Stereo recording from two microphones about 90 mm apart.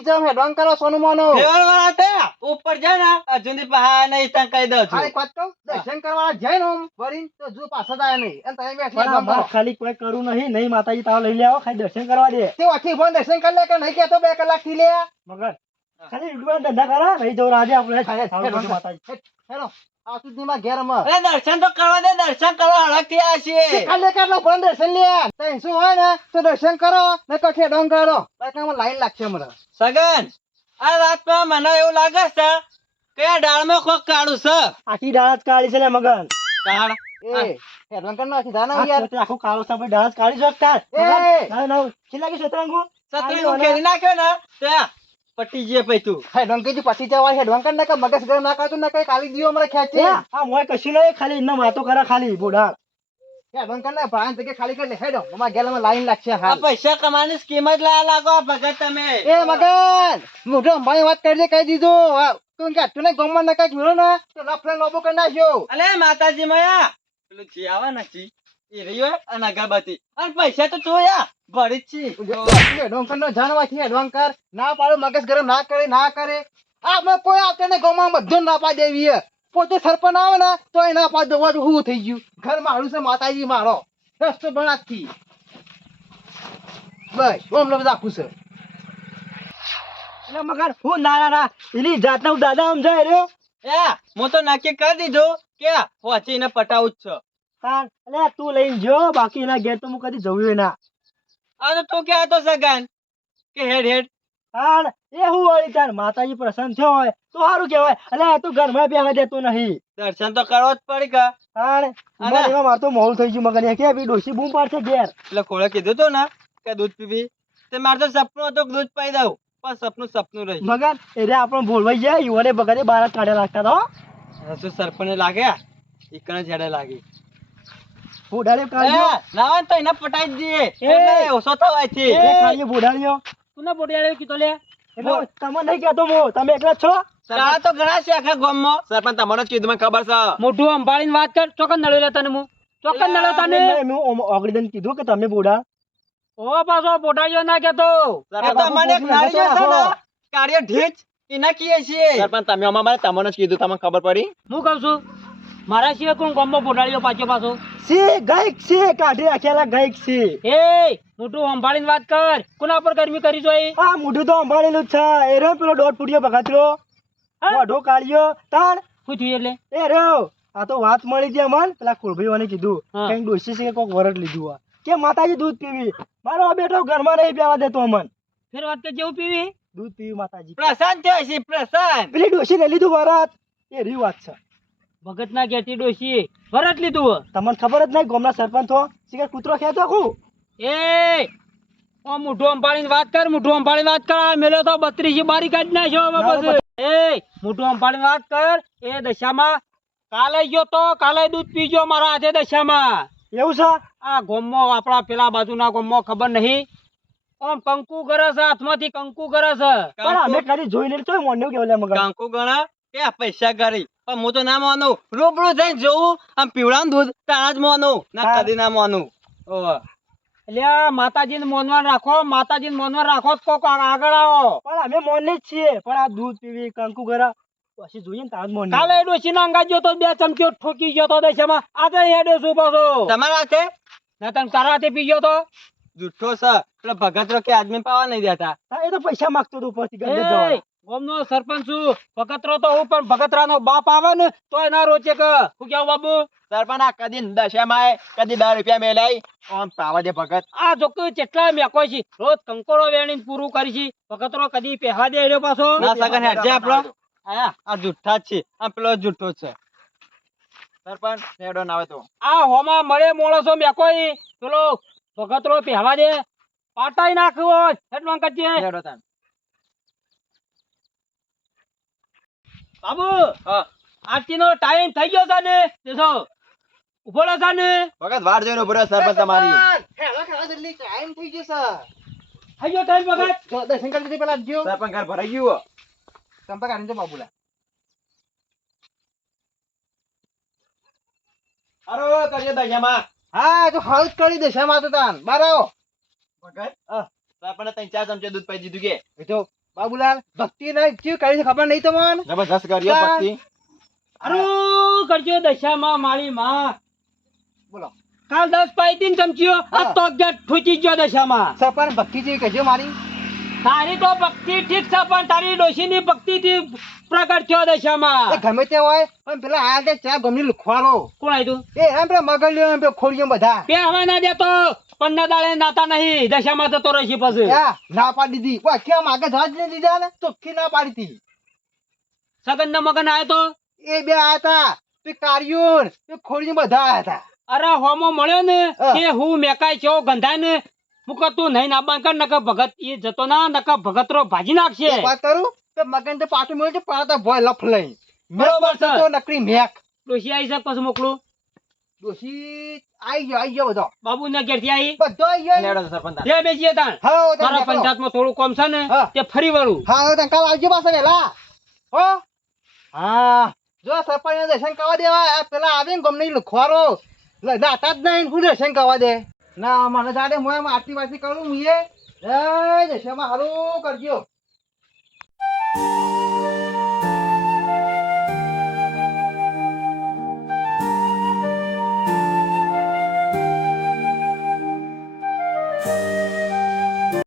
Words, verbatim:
जब हेडवान करो सोनू मोनू देवर वाला थे ऊपर जाए ना अजुनी पहाड़ नहीं तंग कर दो खाली पत्तो दर्शन करवा जाए नो वरीन तो जो पास जाए नहीं एन तई बैठे हम खाली कोई करू नहीं नहीं माताजी ताव लई ले आओ खाली दर्शन करवा दे ते आखी फोन दर्शन कर ले के नहीं के तो दो कलाक थी ले मगर खाली रुपया धंधा करा नहीं जो राजे આપણે ખાય થાવ માતાજી હેલો આ સુધી માં ઘેર માં અરે દર્શન તો કરવા દે દર્શન કરો હળકતી આશે ખાલી કેટલો ફોન દર્શન લે તઈ શું હોય ને તો દર્શન કરો ને તો ખેડોંગ કરો બાકી લાઈન લાગશે મને સગન આ રાતમાં મને એવું લાગે છે કે આ ડાળમાં કોક કાળું છે આખી ડાળ જ કાળી છે ને મગન કાળ એ હેડવાન કર નાખી દાના યાર આખો કાળો છે ડાળ જ કાળી જોકતા એ ના ના કે લાગે સતરંગુ સતરંગુ ખેલી નાખ્યો ને તે પટ્ટી જે પઈ તું હેડવાન કીજી પટ્ટી જવા હેડવાન કર નાખ મગસ ગર ના કાતો ના કઈ કાલી દીવો મને ખેંચે આ મોય કશું નહીં ખાલી ઇન્ના વાતો કરા ખાલી બોડા હેડવાન કર ના ભાન તકે ખાલી કર લે હેડો મમા ગેલામાં લાઈન લાગશે હા પૈસા કમાની સ્કીમ જ લા લાગો ભગત તમે એ મગન મોઢો અંબાની વાત કરજે કહી દીધો તું કે તું ને ગમમાં ન કઈ જોરો ના તો લફલે લોબો કર નાખ્યો અલે માતાજી મયા પેલું જી આવા નથી એ રહ્યો અને અગરબત્તી અને પૈસા તો તું યા ભરી છી હેડવાન નો જાણવા થી હેડવાન કર ના પાડો મગસ ગરમ ના કરે ના કરે આ કોઈ આવતે ને ગમમાં બધું ના પા દેવી પોતે સરપંચ આવે ને તો એ ના પા દો હું થઈ ગયું ઘર મારું છે માતાજી મારો રસ્તો બનાતી બસ ઓમ લો રાખું છે એટલે મગર હું ના ના એની જાતના દાદા આમ જાય રહ્યો એ હું તો નક્કી કરી દીધું કે પહોંચીને પટાવું જ છે તાર એટલે તું લઈને જો બાકી એના ઘેર તો હું કદી જવું ના આ તો તું કે તો સગન કે હેડ હેડ હા એ હું વાળી તાર માતાજી પ્રસન્ન થયો હોય તો સારું કહેવાય એટલે તું ઘરમાં બેહવા દેતો નહીં દર્શન તો કરવો જ પડી કે હા અને એમાં માર તો મોલ થઈ ગયું મગન કે બી ડોસી બૂમ પાડશે ઘેર એટલે ખોળે કીધું તો ને કે દૂધ પીવી તે માર તો સપનું હતું દૂધ પાઈ દઉં પણ સપનું સપનું રહી મગન એટલે આપણો ભોળવાઈ જાય યુવાને બગડે બાર કાઢે લાગતા તો શું સરપંચને લાગે ઈકણ જેડે લાગી બોડાળે કાઢ્યો નાવન તો એને પટાઈ દીએ એટલે ઓસો થવાય છે એ ખાલી બોડાળ્યો તુને બોડાળ્યો કીધો લે એટલે તમે નહીં કહેતો મો તમે એકલા છો સા તો ઘણા છે આખા ગામમાં સરપંચ તમને જ કીધું મને ખબર છે મોઢું અંબાળીને વાત કર ચોકન નળ્યો લે તને હું ચોકન નળ્યો તને મેં ઓગળીદન કીધું કે તમે બોડા ઓ પાછો બોડાળ્યો ના કેતો એ તો મને એક નાળિયો છે ને કાર્ય ઢીચ ઇના કીએ છે સરપંચ તમે અમારે તમને જ કીધું તમને ખબર પડી હું કહું છું મારા સિવાય કોણ ગામમાં બોડાળ્યો પાછો પાછો સી ગાયક છે કાઢી રાખેલા ગાયક છે એ મોઢું સંભાળીને વાત કર કોના પર ગરમી કરી જોઈ આ મોઢું તો સંભાળેલું જ છે એ રે પેલો દોઢ ફૂટ્યો બગાતરો મોઢો કાઢ્યો તાણ શું થયું એટલે એ રે આ તો વાત મળી છે મન પેલા કોળભાઈઓને કીધું કઈ ડોસી છે કોક વરટ લીધું કે માતાજી દૂધ પીવી મારો બેટો ઘરમાં નહીં પીવા દેતો મન ફેર વાત કે જેવું પીવી દૂધ પીવી માતાજી પ્રસન્ન થયો છે પ્રસન્ન પેલી ડોસી ને લીધું વરત એ રી વાત છે ભગત ના ઘેરથી ડોસી વરત લીધું તમને ખબર જ નહીં ગામના સરપંચ થો શિકાર કૂતરો ખેતો કુ એ ઓ મોઢું અંબાળીને વાત કર મોઢું અંબાળીને વાત કર મેલો તો બત્રીસી બારી કાઢી નાખ્યો હવે પછી એ મોઢું અંબાળીને વાત કર એ દશામાં કાલે ગયો તો કાલે દૂધ પીજો મારા હાથે દશામાં એવું છે આ ગામમાં આપણા પેલા બાજુના ગામમાં ખબર નહીં ઓમ કંકુ કરે છે હાથમાંથી કંકુ કરે છે પણ અમે ખાલી જોઈ લે તો મોન્યો કેવલે મગર કંકુ ગણા એ પૈસા કરી પણ હું તો ના માનું રૂબરૂ જઈને જોઉં આમ પીવડાનું દૂધ તાણા જ માનું ના કદી ના માનું ઓહ એટલે માતાજીને મોનવા રાખો માતાજીને મોનવા રાખો તો કોક આગળ આવો પણ અમે મોને જ છીએ પણ આ દૂધ પીવી કંકુ ગરા પછી જોઈએ ને તાજ મોને કાલે ડોસી ના અંગા ગયો તો બે ચમચીઓ ઠોકી ગયો તો દેશમાં આજે હેડે શું પાછો તમારા હાથે ના તને તારા હાથે પી ગયો તો જુઠ્ઠો છે એટલે ભગત રો કે આદમી પાવા નહીં દેતા એ તો પૈસા માંગતો તો ઉપરથી ગંદે જવા ગોમનો સરપંચ છું ભગતરો તો હું પણ ભગતરાનો બાપ આવે ને તો એના રોચે કે હું કેવું બાબુ સરપંચ આ કદી દશામાં કદી દસ રૂપિયા મેલાઈ આમ પાવા દે ભગત આ જો કે કેટલા મેકો છે રોજ કંકોળો વેણીને પૂરું કરી છે ભગતરો કદી પહેવા દે એનો પાછો ના સગન હેડજે આપણો આ આ જુઠ્ઠા છે આ પેલો જુઠ્ઠો છે સરપંચ હેડો ના આવે તો આ હોમાં મળે મોળસો મેકોઈ પેલો ભગતરો પહેવા દે પાટાઈ નાખવો હેડવાં કરજે હેડો તાન બાબુ આરતી નો ટાઈમ થઈ ગયો છે ને દેખો ઉભો રહો છે ને ભગત વાર જોઈને ઉભો રહો સરપંચ તમારી હેલો હેલો જલ્દી ટાઈમ થઈ ગયો છે થઈ ગયો ટાઈમ ભગત દર્શન કરી દીધી પેલા ગયો સરપંચ ઘર ભરાઈ ગયું સંપર્ક કાઢી દો બાબુલા અરે કરીએ દશામાં હા તો હાલ કરી દશામાં તો તાન બારો ભગત સરપંચ ત્રણ ચાર ચમચા દૂધ પાઈ દીધું કે એ તો બાબુલાલ ભક્તિ ના ક્યું કરી ખબર નહીં તમને જબરદસ્ત કર્યો ભક્તિ અરે કરજો દશામાં મારી માં બોલો કાલ દસ પાઈ તીન ચમચીઓ આ તો ગટ ઠૂચી ગયો દશામાં સરપંચ ભક્તિ જેવી કહેજો મારી તારી તો ભક્તિ ઠીક છે પણ તારી ડોશીની ભક્તિ થી પ્રગટ થયો દશામાં એ ગમે તે હોય પણ પેલા આ દે ચા ગમની લખવારો કોણ આયતું એ એમ પેલા મગલ્યો એમ પે ખોડિયો બધા બે હવા ના દે તો પન્ના દાળે નાતા નહીં દશામાં તો રહી પછી ના પાડી દીધી ઓ કેમ આગળ જવા જ નહીં દીધા ને ચોખ્ખી ના પાડી હતી સગન ના મગન આયો તો એ બે આયા હતા તે કાર્યોન તે ખોડિયો બધા આયા હતા અરે હોમો મળ્યો ને કે હું મેકાય છો ગંધા ને મુકતું નહીં ના બંકર નકા ભગત એ જતો ના નકા ભગતરો ભાજી નાખશે વાત કરું તો મગન તો પાછું મળ્યો છે પાતા ભોય લફ લઈ બરોબર છે તો નકરી મેક ડોશી આઈ છે પછી મોકલું ડોશી આઈ ગયો આઈ ગયો બધો બાબુ ને ઘેર થી આઈ બધો આઈ ગયો લેડો સરપંચ લે બેસીએ તાણ હા મારા પંચાયત માં થોડું કામ છે ને તે ફરી વળું હા તાણ કાલ આવજો પાછા વેલા હો હા જો સરપંચ ને દર્શન કરવા દેવા પેલા આવીને ગમ નહીં લખવારો નાતા જ નહીં હું દર્શન કરવા દે ના મને જાડે હું એમ આરતી વારતી કરું હું એ જય દશામાં હારું કરજો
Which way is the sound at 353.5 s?
20° right (ahead or behind).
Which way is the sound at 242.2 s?
15° right (ahead or behind).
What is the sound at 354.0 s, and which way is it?
A man's voice, 10° left (ahead or behind).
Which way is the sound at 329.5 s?
25° right (ahead or behind).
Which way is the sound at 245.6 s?
20° right (ahead or behind).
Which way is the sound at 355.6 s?
20° left (ahead or behind).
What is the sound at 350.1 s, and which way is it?
A man's voice, 10° left (ahead or behind).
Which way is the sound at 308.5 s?
Centre (ahead or behind).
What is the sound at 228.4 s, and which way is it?
A man's voice, 15° right (ahead or behind).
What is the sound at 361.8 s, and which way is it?
Speech, 10° right (ahead or behind).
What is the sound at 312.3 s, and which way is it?
Speech, 10° right (ahead or behind).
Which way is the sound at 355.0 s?
10° right (ahead or behind).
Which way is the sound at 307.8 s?
5° right (ahead or behind).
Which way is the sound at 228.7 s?
5° left (ahead or behind).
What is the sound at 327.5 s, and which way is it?
A man's voice, 30° right (ahead or behind).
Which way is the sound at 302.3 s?
5° left (ahead or behind).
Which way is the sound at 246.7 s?
Centre (ahead or behind).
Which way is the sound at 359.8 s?
45° right (ahead or behind).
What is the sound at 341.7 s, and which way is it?
Speech, centre (ahead or behind).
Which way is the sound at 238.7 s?
45° right (ahead or behind).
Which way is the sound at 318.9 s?
20° right (ahead or behind).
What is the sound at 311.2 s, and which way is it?
Speech, 30° left (ahead or behind).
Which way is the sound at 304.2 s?
Centre (ahead or behind).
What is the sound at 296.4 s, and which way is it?
Speech, 10° left (ahead or behind).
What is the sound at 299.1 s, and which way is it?
A man's voice, 20° right (ahead or behind).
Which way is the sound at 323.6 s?
5° left (ahead or behind).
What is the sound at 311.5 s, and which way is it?
Speech, 30° right (ahead or behind).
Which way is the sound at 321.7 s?
30° right (ahead or behind).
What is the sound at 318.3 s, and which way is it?
A man's voice, 30° right (ahead or behind).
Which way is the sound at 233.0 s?
5° right (ahead or behind).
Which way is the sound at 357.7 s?
Centre (ahead or behind).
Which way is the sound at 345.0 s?
35° right (ahead or behind).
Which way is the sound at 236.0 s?
40° right (ahead or behind).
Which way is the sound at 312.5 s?
20° right (ahead or behind).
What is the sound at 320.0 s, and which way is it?
Speech, 5° right (ahead or behind).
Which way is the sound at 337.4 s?
15° left (ahead or behind).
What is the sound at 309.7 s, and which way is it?
Speech, 15° left (ahead or behind).